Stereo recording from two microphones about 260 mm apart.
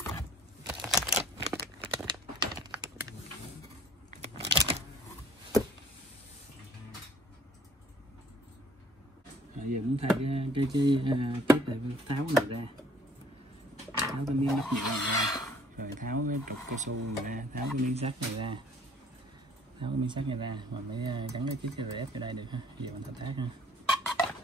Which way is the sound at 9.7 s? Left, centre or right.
Right.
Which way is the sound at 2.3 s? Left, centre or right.
Centre.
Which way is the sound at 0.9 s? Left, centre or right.
Centre.